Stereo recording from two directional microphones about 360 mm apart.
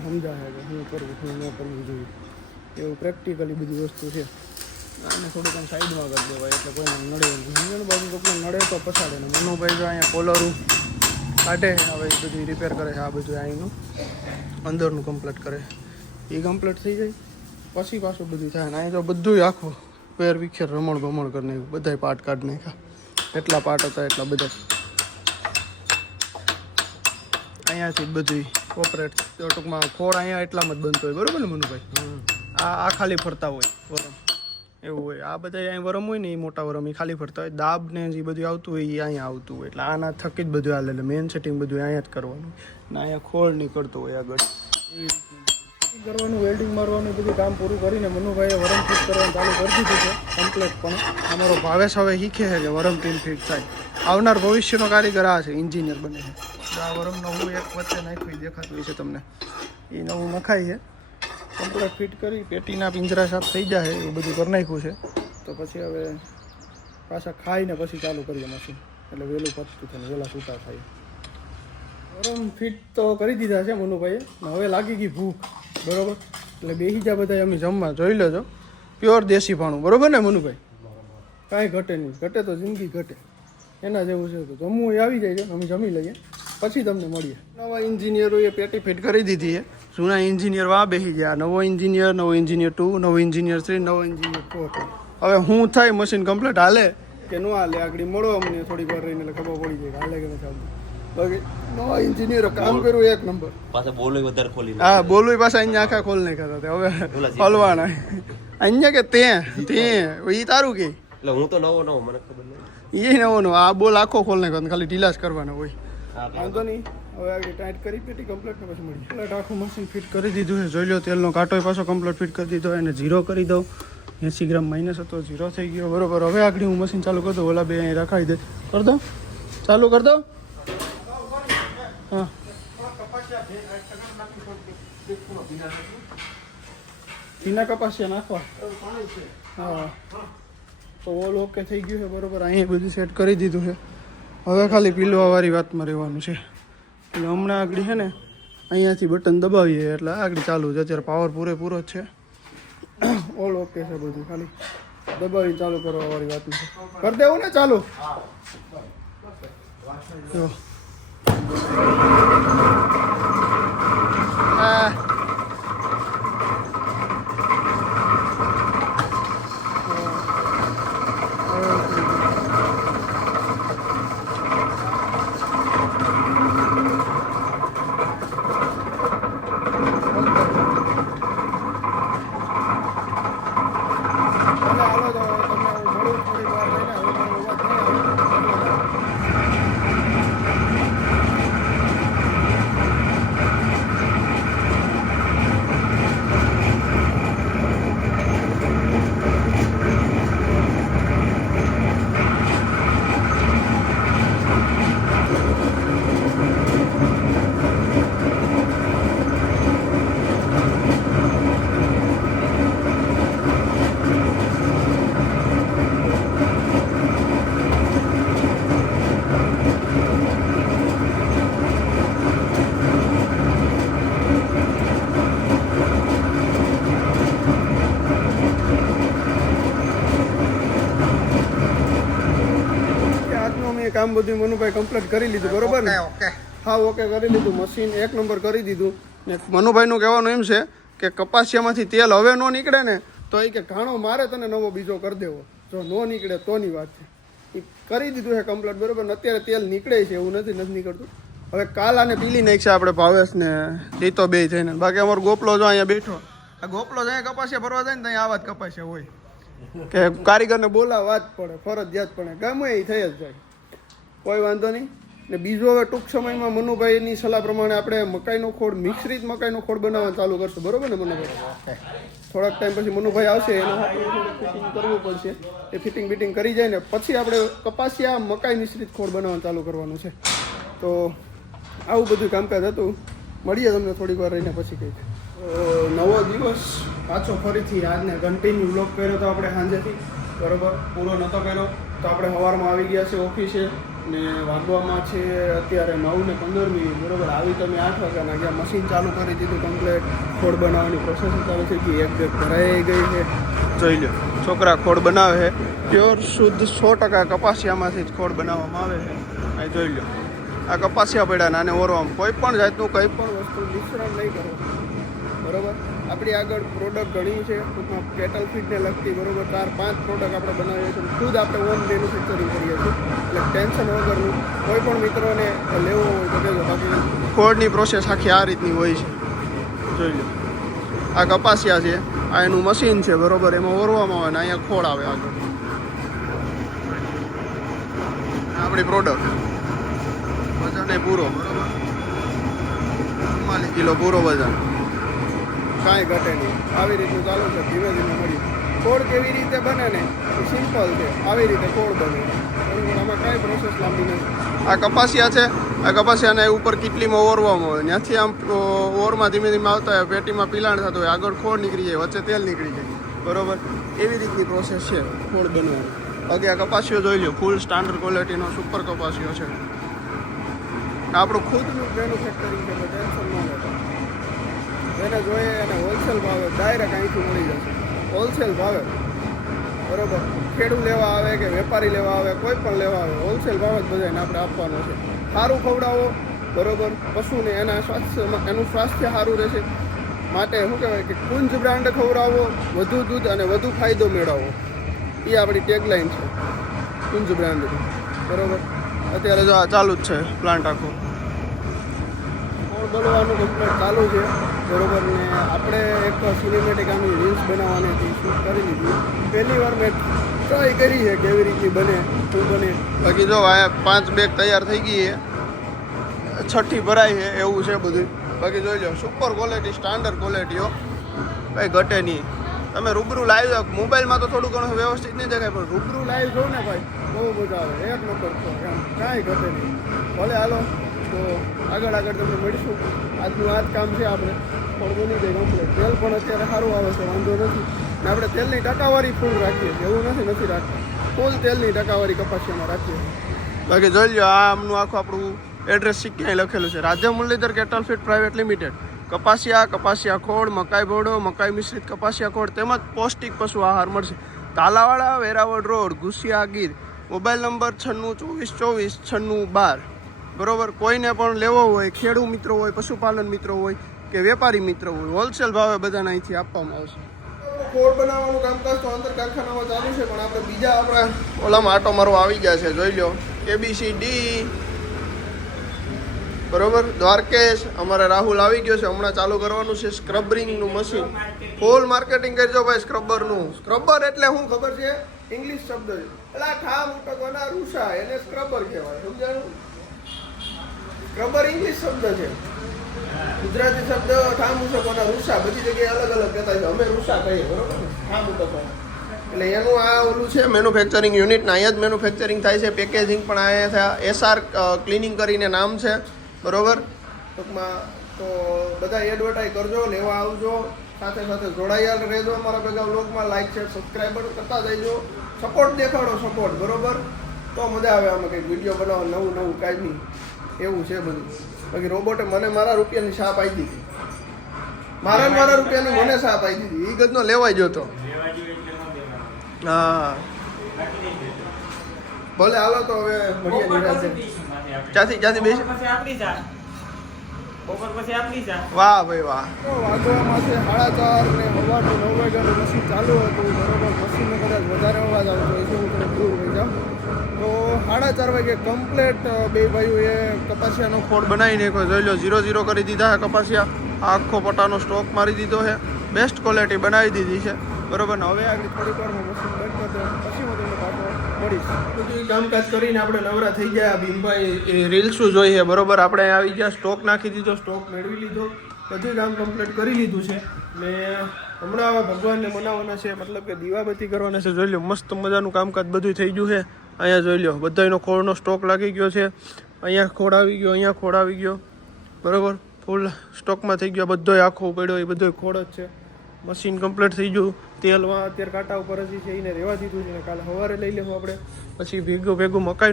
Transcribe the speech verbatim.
સમજાય કે શું કરવું શું ન કરવું જોઈએ એવું પ્રેક્ટિકલી બધી વસ્તુ છે. આને થોડુંક આમ સાઈડમાં કરી દેવાય એટલે કોઈને નડે સમજણ બાજુ કોઈને નડે તો પછાડે ને. મનુભાઈ જો અહીંયા કોલરું કાઢે હવે એ બધું રિપેર કરે છે. આ બધું અહીંનું અંદરનું કમ્પ્લીટ કરે એ કમ્પ્લીટ થઈ જાય પછી પાછું બધું થાય ને. અહીં તો બધું આખું પેર વિખેર રમણ ભમણ કરી નાખ્યું બધાય પાર્ટ કાઢી નાખ્યા એટલા પાર્ટ હતા એટલા બધા. અહીંયાથી બધું કોપરેટ ટૂંકમાં ખોર અહીંયા એટલામાં જ બનતો હોય બરાબર ને મનુભાઈ? આ આ ખાલી ફરતા હોય વરમ એવું હોય. આ બધા અહીં વરમ હોય ને એ મોટા વરમ એ ખાલી ફરતા હોય. દાબ ને જે બધું આવતું હોય એ અહીંયા આવતું હોય એટલે આના થકી જ બધું હાલે એટલે મેન સેટિંગ બધું અહીંયા જ કરવાનું ને અહીંયા ખોળ નીકળતો હોય આગળ કરવાનું. વેલ્ડિંગ મારવાનું બધું કામ પૂરું કરીને મનુભાઈએ વરમ ફિટ કરવાનું ચાલુ કરી દીધું છે કમ્પ્લેટ. પણ અમારો ભાવેશ હવે શીખે છે કે વરમ ટીમ ફિટ થાય. આવનાર ભવિષ્યનો કારીગર આ છે, એન્જિનિયર બને છે. આ વરમ નવું એક વચ્ચે નાખ્યું દેખાતું હોય છે તમને એ નવું નખાય છે કમ્પ્લેટ ફિટ કરી પેટીના પિંજરા સાફ થઈ જાય એવું બધું કરી નાખ્યું છે. તો પછી હવે પાછા ખાઈને પછી ચાલુ કરીએ મશીન એટલે વહેલું પતતું થાય વહેલા છૂટા થાય. વરમ ફિટ તો કરી દીધા છે મનુભાઈએ હવે લાગી ગઈ ભૂખ બરાબર એટલે બેસી જા બધા અમે જમવા. જોઈ લેજો પ્યોર દેશી ભાણું બરાબર ને મનુભાઈ? કાંઈ ઘટે નહીં, ઘટે તો જિંદગી ઘટે એના જેવું છે. તો જમવું એ આવી જાય છે અમે જમી લઈએ પછી તમને મળીએ. નવા એન્જિનિયરોએ પેટી ફિટ કરી દીધી છે. જૂના એન્જિનિયર વા બેસી ગયા. નવો એન્જિનિયર, નવો એન્જિનિયર ટુ, નવો એન્જિનિયર થ્રી, નવો એન્જિનિયર ફોર. હવે હું થાય મશીન કમ્પ્લીટ હાલે કે ન હાલે આગળ મળો અમને થોડીક વાર રહીને એટલે ખબર પડી જાય હાલે કે નથી હાલતું. બાકી નવા એન્જિનિયરો કામ કર્યું એક નંબર. પાછા બોલુય વધારે ખોલી હા બોલુય પાછા અહીંયા આખા ખોલ નાખ્યા હવે ખોલવાના અહીંયા કે તે તે એ તારું કે એટલે હું તો નવો નવો મને ખબર નહીં એ નવો નવો આ બોલ આખો ખોલ નાખ્યો ખાલી ઢીલા જ કરવાના હોય. વાંધો નહીં હવે આગળ ટાઈટ કરી પેટી કમ્પ્લીટ ને પછી મળીએ. કમ્પ્લીટ આખું મશીન ફિટ કરી દીધું છે. જોઈ લો તેલનો કાંટો પાછો કમ્પ્લીટ ફિટ કરી દીધો એને ઝીરો કરી દઉં. એંસી ગ્રામ માઇનસ હતો ઝીરો થઈ ગયો બરોબર. હવે આગળ હું મશીન ચાલુ કરી દઉં. ઓલા બે અહીં રખાવી દે કરી દઉં ચાલુ કરી દઉં. હા ભીના કપાસિયા નાખવા હા તો ઓલ ઓકે થઈ ગયું છે બરોબર. અહીં બધું સેટ કરી દીધું છે. હવે ખાલી પીલવાવાળી વાતમાં રહેવાનું છે એટલે હમણાં આગળ છે ને અહીંયાથી બટન દબાવીએ એટલે આગળ ચાલુ છે. અત્યારે પાવર પૂરેપૂરો જ છે ઓલ ઓકે છે બધું ખાલી દબાવી ચાલુ કરવાવાળી વાત છે. કરી દેવું ને ચાલુ જો Uh, કામ બધું મનુભાઈ કમ્પ્લીટ કરી લીધું, બરોબર ને? ઓકે, હા ઓકે કરી લીધું, મશીન એક નંબર કરી દીધું. ને મનુભાઈનું કહેવાનું એમ છે કે કપાસિયામાંથી તેલ હવે ન નીકળે ને તો એ કે ઘાણો મારે તને નવો બીજો કરી દેવો, જો ન નીકળે તોની વાત છે. એ કરી દીધું છે કમ્પ્લીટ, બરોબર ને? અત્યારે તેલ નીકળે છે, એવું નથી નથી નીકળતું. હવે કાલ આને પીલી નાખશે આપણે ભાવેશ ને એ તો બે થઈને. બાકી અમારો ગોપલો જો અહીંયા બેઠો, આ ગોપલો જાય કપાસિયા ભરવા જાય ને ત્યાં આવા જ કપાસિયા હોય કે કારીગરને બોલાવવા જ પડે, ફરજિયાત પડે, ગમે એ થઈ જ જાય, કોઈ વાંધો નહીં. ને બીજો હવે ટૂંક સમયમાં મનુભાઈની સલાહ પ્રમાણે આપણે મકાઈનો ખોળ, મિશ્રિત મકાઈનો ખોળ બનાવવાનું ચાલુ કરશું, બરોબર ને મનુભાઈ? થોડાક ટાઈમ પછી મનુભાઈ આવશે, એના ફિટિંગ કરવું પડશે. એ ફિટિંગ બિટિંગ કરી જાય ને પછી આપણે કપાસિયા મકાઈ મિશ્રિત ખોળ બનાવવાનું ચાલુ કરવાનું છે. તો આવું બધું કામકાજ હતું. મળીએ તમને થોડીક વાર રહીને પછી કંઈક. નવો દિવસ પાછો ફરીથી આજને કન્ટિન્યુ વ્લોગ કર્યો તો આપણે સાંજેથી, બરોબર? પૂરો નહોતો કર્યો તો આપણે સવારમાં આવી ગયા છે ઓફિસે ને વાગવામાં છે અત્યારે નવ ને પંદર મિનિટ, બરોબર? આવી તમે આઠ વાગ્યાના ગયા, મશીન ચાલુ કરી દીધું કમ્પ્લેટ, ખોળ બનાવવાની પ્રોસેસ ચાલુ થઈ ગઈ, એક બેગ ભરાઈ ગઈ છે. જોઈ લો, છોકરા ખોળ બનાવે છે, પ્યોર શુદ્ધ સો ટકા કપાસિયામાંથી જ ખોળ બનાવવામાં આવે છે. અહીં જોઈ લો, આ કપાસિયા પડ્યા ને આને ઓરવામાં કોઈ પણ જાતનું કંઈ પણ વસ્તુ મિશ્રણ નહીં કરો. બરાબર. આપણી આગળ પ્રોડક્ટ ઘણી છે, ટૂંકમાં કેટલ ફીડને લગતી, બરાબર. ચાર પાંચ પ્રોડક્ટ આપણે બનાવીએ છીએ, ખુદ આપણે ઓન મેન્યુફેક્ચરિંગ કરીએ છીએ, એટલે ટેન્શન વગરનું. કોઈ પણ મિત્રોને લેવો હોય તો કહેજો. બાકી ખોળની પ્રોસેસ આખી આ રીતની હોય છે, જોઈ લો. આ કપાસિયા છે, આ એનું મશીન છે, બરાબર. એમાં ઓરવામાં આવે ને અહીંયા ખોળ આવે આગળ. આપણી પ્રોડક્ટ વજન એ પૂરો, બરાબર. ચુમ્માલીસ કિલો પૂરો વજન, કાંઈ ઘટે નહીં. આવી રીતનું ચાલુ છે, ધીમે ધીમે મળી. ખોળ કેવી રીતે બને ને એ સિમ્પલ છે, આવી રીતે ખોળ બને, બરાબર. આમાં કાંઈ પ્રોસેસ લાંબી નથી. આ કપાસિયા છે, આ કપાસિયાને ઉપર કેટલીમાં ઓરવામાં હોય, ત્યાંથી આમ ઓરમાં ધીમે ધીમે આવતા હોય, પેટીમાં પિલાણ થતું હોય, આગળ ખોળ નીકળી જાય, વચ્ચે તેલ નીકળી જાય, બરાબર. એવી રીતની પ્રોસેસ છે ખોળ બનવાની. બાકી આ કપાસિયો જોઈ લો, ફૂલ સ્ટાન્ડર્ડ ક્વોલિટીનો સુપર કપાસિયો છે. આપણું ખુદનું મેન્યુફેક્ચરિંગ છે, ટેન્શન ન લેતા. એને જોઈએ એને હોલસેલ ભાવે ડાયરેક્ટ અહીંથી મળી જશે, હોલસેલ ભાવે, બરાબર. ખેડૂત લેવા આવે કે વેપારી લેવા આવે, કોઈ પણ લેવા આવે, હોલસેલ ભાવે જ બધાને આપણે આપવાનો છે. સારું ખવડાવો, બરાબર. પશુને એના સ્વાસ્થ્યમાં એનું સ્વાસ્થ્ય સારું રહેશે માટે શું કહેવાય કે કુંજ બ્રાન્ડ ખવડાવો, વધુ દૂધ અને વધુ ફાયદો મેળવો, એ આપણી ટેગલાઇન છે કુંજ બ્રાન્ડની, બરાબર. અત્યારે જો આ ચાલુ જ છે પ્લાન્ટ આખો, ખોળ બનવાનું કમ્પ્લીટ ચાલુ છે, બરાબર. ને આપણે એક સિનેમેટિક આની રીલ્સ બનાવવાની હતી, શૂટ કરી લીધી. પહેલી વાર મેં ટ્રાય કરી છે કેવી રીતની બને, શું બને. બાકી જો આ પાંચ બેગ તૈયાર થઈ ગઈ છે, છઠ્ઠી ભરાઈ છે, એવું છે બધું. બાકી જોઈ લો, સુપર ક્વોલિટી, સ્ટાન્ડર્ડ ક્વોલિટીઓ, કંઈ ઘટે નહીં. તમે રૂબરૂ લાઈવ, મોબાઈલમાં તો થોડું ઘણું વ્યવસ્થિત નહીં દેખાય, પણ રૂબરૂ લાઈવ જો ને ભાઈ બહુ મજા આવે, એક નંબર છો, એમ કાંઈ ઘટે નહીં. ભલે હાલો તો આગળ આગળ તમને મળીશું. આજનું આ જ કામ છે, આપણે પણ બની જાય કમ્પ્લીટ. તેલ પણ અત્યારે સારું આવે છે, વાંધો નથી. ને આપણે તેલની ટકાવારી ફૂલ રાખીએ છીએ, એવું નથી નથી રાખતા, ફૂલ તેલની ટકાવારી કપાસિયામાં રાખીએ. બાકી જોઈ લો, આ આમનું આખું આપણું એડ્રેસ ક્યાંય લખેલું છે, રાજા Muralidhar cattle feed private limited. કપાસિયા, કપાસિયા ખોળ, મકાઈ બોડો, મકાઈ મિશ્રિત કપાસિયા ખોળ તેમજ પૌષ્ટિક પશુ આહાર મળશે. તાલાવાડા, Veraval road, ગુસિયા Gir. Mobile number છન્નું ચોવીસ ચોવીસ છન્નું બાર, બરાબર. કોઈને પણ લેવો હોય, ખેડૂત મિત્રો હોય, પશુપાલન મિત્રો હોય કે વેપારી મિત્રો હોય, હોલસેલ ભાવે બધાને અહીંથી આપવામાં આવશે. ખોળ બનાવવાનું કામકાજ તો અંતર કારખાનામાં ચાલુ છે, પણ આપણે બીજા આપણા ઓલામાં આટો મારવા આવી ગયા છે, જોઈ લો. એબીસીડી, બરોબર. દ્વારકેશ, અમારે રાહુલ આવી ગયો છે, હમણાં ચાલુ કરવાનું છે સ્ક્રબરિંગનું મશીન. ફૂલ માર્કેટિંગ કરજો ભાઈ સ્ક્રબરનું. સ્ક્રબર એટલે શું ખબર છે? ઇંગ્લિશ શબ્દ છે, એટલે ઠામ ઉટકવાના રૂષા, એને સ્ક્રબર કહેવાય, સમજાયું? સ્ક્રબર ઇંગ્લિશ શબ્દ છે, ગુજરાતી શબ્દ ઠામ ઉટકવાના રૂષા, બધી જગ્યાએ અલગ અલગ કહેતા છે, અમે રૂષા કહીએ, બરોબર ને, ઠામ ઉટકવાના. એટલે એનું આ ઓલું છે મેન્યુફેક્ચરિંગ યુનિટ, અહીંયા જ મેન્યુફેક્ચરિંગ થાય છે, પેકેજિંગ પણ અહીંયા થયા. એસઆર ક્લિનિંગ કરીને નામ છે, બરોબર. ટૂંકમાં તો બધા એડવર્ટાઈઝ કરજો, લેવા આવજો, સાથે સાથે જોડાયેલ રહેજો અમારા ભેગા વ્લોગમાં. લાઈક શેર સબસ્ક્રાઈબર કરતા જઈજો, સપોર્ટ દેખાડો, સપોર્ટ, બરોબર. તો મજા આવે આમાં કંઈક વિડીયો બનાવો, નવું નવું કાંઈ નહીં, એવું છે બધું. બાકી રોબોટે મને મારા રૂપિયાની છાપ આપી દીધી, મારા મારા રૂપિયાની મને છાપ આપી દીધી, એ ગજનો લેવાઈ જતો. હા ભલે હાલો તો હવે મળીએ નિરાશે. ક્યાંથી ક્યાંથી બેસી વાહ ભાઈ વાહ. વાગવામાં છે સાડા ચાર ને સવારનું નવ વાગ્યાનું મશીન ચાલુ હતું, બરોબર. મશીનને કદાચ વધારે અવાજ આવતો હોય છે, હું થોડું દૂર રહી જાઉં. તો સાડા ચાર વાગે કમ્પ્લેટ બે ભાઈઓએ કપાસિયાનો ખોળ બનાવીને જોઈ લો, ઝીરો ઝીરો કરી દીધા છે કપાસિયા. આખો પટાનો સ્ટોક મારી દીધો છે, બેસ્ટ ક્વોલિટી બનાવી દીધી છે, બરોબર. ને હવે આગળ થોડીક વારમાં મશીન બંધ કરી દો, પછી હું તમને પાછો મળીશ. બધું કામકાજ કરીને આપણે નવરા થઈ ગયા. ભીમભાઈ રીલ્સું જોઈએ, બરોબર. આપણે આવી ગયા, સ્ટોક નાખી દીધો, સ્ટોક મેળવી લીધો, બધું કામ કમ્પ્લીટ કરી લીધું છે. ને હમણાં હવે ભગવાનને મનાવવાના છે, મતલબ કે દીવાબત્તી કરવાના છે. જોઈ લો મસ્ત મજાનું કામકાજ બધું થઈ ગયું છે. અહીંયા જોઈ લો બધાનો ખોળનો સ્ટોક લાગી ગયો છે. અહીંયા ખોળ આવી ગયો, અહીંયા ખોળ આવી ગયો, બરાબર. ફૂલ સ્ટોકમાં થઈ ગયો, બધો આખો પડ્યો, એ બધો ખોળ જ છે. મશીન કમ્પ્લીટ થઈ ગયું. તેલમાં અત્યારે કાંટા ઉપર હજી છે, એને રહેવા દીધું છે. કાલે સવારે લઈ લેવું આપણે, પછી ભેગું ભેગું મકાઈ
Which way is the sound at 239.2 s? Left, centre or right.
Centre.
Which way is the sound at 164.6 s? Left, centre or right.
Centre.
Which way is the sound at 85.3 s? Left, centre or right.
Centre.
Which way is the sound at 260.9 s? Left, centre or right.
Centre.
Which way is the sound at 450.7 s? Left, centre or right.
Centre.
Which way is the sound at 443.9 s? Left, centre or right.
Centre.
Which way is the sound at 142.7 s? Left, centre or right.
Centre.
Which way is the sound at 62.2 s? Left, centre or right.
Centre.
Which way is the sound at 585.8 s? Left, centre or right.
Centre.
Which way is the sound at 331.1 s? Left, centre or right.
Centre.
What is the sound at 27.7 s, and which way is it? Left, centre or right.
Speech, centre.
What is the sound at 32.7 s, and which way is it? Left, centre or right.
Speech, centre.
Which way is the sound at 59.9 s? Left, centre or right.
Centre.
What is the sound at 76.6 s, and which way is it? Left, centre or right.
A man's voice, centre.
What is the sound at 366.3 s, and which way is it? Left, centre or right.
A man's voice, centre.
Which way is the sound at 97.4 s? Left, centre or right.
Left.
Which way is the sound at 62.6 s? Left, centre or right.
Centre.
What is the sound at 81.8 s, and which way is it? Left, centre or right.
Speech, centre.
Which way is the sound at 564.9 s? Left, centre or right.
Centre.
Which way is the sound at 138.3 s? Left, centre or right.
Centre.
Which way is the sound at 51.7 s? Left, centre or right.
Centre.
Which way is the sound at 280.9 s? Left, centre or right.
Centre.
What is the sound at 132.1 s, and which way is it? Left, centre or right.
Speech, centre.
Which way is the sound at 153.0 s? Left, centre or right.
Centre.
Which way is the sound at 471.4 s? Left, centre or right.
Centre.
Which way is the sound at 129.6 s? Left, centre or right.
Centre.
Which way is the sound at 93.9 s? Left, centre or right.
Left.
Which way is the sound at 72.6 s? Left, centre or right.
Centre.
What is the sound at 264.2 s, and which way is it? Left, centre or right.
Speech, centre.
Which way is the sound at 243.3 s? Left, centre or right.
Centre.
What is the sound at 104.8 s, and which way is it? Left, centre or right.
A man's voice, centre.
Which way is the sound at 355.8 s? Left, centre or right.
Centre.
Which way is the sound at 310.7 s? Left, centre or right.
Centre.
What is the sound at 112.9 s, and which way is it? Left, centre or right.
A man's voice, centre.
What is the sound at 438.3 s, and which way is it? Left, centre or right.
Speech, centre.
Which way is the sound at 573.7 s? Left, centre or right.
Centre.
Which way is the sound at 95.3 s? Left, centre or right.
Centre.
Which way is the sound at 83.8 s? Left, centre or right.
Centre.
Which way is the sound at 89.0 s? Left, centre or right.
Centre.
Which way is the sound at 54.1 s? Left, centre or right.
Centre.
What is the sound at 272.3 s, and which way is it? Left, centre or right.
Speech, centre.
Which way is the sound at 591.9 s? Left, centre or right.
Centre.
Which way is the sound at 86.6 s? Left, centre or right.
Centre.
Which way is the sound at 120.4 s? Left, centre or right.
Centre.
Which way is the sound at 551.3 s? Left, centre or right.
Centre.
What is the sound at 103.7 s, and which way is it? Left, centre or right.
A man's voice, centre.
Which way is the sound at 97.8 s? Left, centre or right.
Centre.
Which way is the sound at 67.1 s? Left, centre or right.
Left.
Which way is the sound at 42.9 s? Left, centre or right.
Centre.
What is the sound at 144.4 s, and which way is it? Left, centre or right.
Speech, centre.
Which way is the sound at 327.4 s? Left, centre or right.
Centre.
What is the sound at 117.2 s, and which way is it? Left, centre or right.
Speech, centre.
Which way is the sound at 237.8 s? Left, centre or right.
Centre.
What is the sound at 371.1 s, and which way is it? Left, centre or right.
A man's voice, centre.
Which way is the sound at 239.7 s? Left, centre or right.
Centre.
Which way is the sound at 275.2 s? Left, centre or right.
Centre.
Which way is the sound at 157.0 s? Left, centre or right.
Centre.